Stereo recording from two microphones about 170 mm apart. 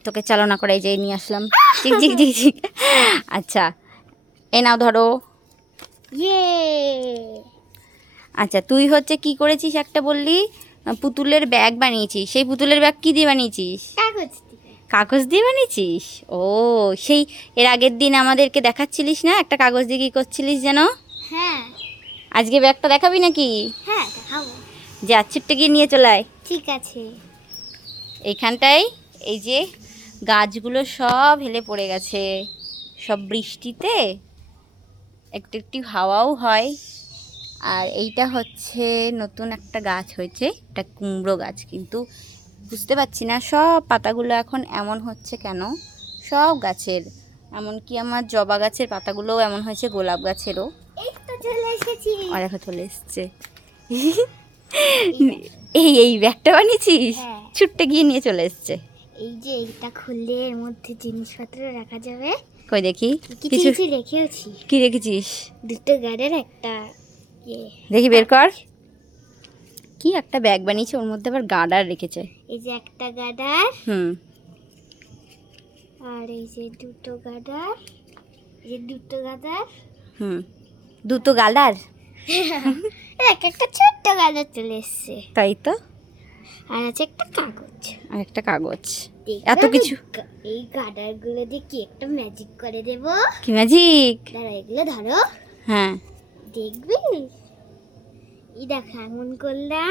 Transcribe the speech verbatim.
তোকে চালনা করাই যাই নিয়ে আসলাম চিক চিক চিক চিক আচ্ছা এই নাও ধরো ইয়ে আচ্ছা তুই হচ্ছে কি করেছিস একটা বললি পুতুলের ব্যাগ বানিয়েছিস সেই পুতুলের ব্যাগ কি দিয়ে বানিয়েছিস কাগজ দিয়ে কাগজ দিয়ে বানিয়েছিস ও সেই এর আগের দিন আমাদেরকে দেখাচ্ছিলিস না একটা কাগজ দিয়ে কি করছিলিস যেন হ্যাঁ আজকে ব্যাগটা দেখাবি নাকি হ্যাঁ দেখাবো যা ছুট্টে গিয়ে নিয়ে চলে আয় ঠিক আছে এইখানটায় এই যে গাছগুলো সব হেলে পড়ে গেছে সব বৃষ্টিতে একটু একটু হাওয়াও হয় আর এইটা হচ্ছে নতুন একটা গাছ হয়েছে এটা কুমড়ো গাছ কিন্তু বুঝতে পারছি না সব পাতাগুলো এখন এমন হচ্ছে কেন সব গাছের এমনকি আমার জবা গাছের পাতাগুলোও এমন হয়েছে গোলাপ গাছেরও এই তো চলে এসেছি আর দেখো চলে এসছে এই এই ব্যাগটা বানিয়েছিস ছুট্টে গিয়ে নিয়ে চলে এসছে এই যে এটা খুললে এর মধ্যে জিনিসপত্র রাখা যাবে কই দেখি কিছু রেখেছি কি রেখেছিস দুটো গাড়ির একটা দেখি বের কর কি একটা ব্যাগ বানিয়েছে ওর মধ্যে আবার গার্ডার রেখেছে এই যে একটা গার্ডার হুম আর এই যে দুটো গার্ডার এই দুটো গার্ডার হুম দুটো গার্ডার এক একটা ছোট্ট গার্ডার চলে এসেছে তাই তো আর আছে একটা কাগজ আর একটা কাগজ এত কিছু এই গার্ডারগুলো দিয়ে কি একটা ম্যাজিক করে দেব কি ম্যাজিক দাঁড়া এগুলো ধরো হ্যাঁ দেখবি এই দেখো এমন করলাম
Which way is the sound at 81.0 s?
10° right (ahead or behind).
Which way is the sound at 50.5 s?
15° right (ahead or behind).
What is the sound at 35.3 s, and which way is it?
Speech, centre (ahead or behind).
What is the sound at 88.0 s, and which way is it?
A child's voice, 5° left (ahead or behind).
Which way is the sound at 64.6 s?
5° left (ahead or behind).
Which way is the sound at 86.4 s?
25° left (ahead or behind).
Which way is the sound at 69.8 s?
10° left (ahead or behind).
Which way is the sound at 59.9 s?
15° left (ahead or behind).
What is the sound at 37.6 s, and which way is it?
A woman's voice, 25° right (ahead or behind).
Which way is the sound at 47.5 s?
35° right (ahead or behind).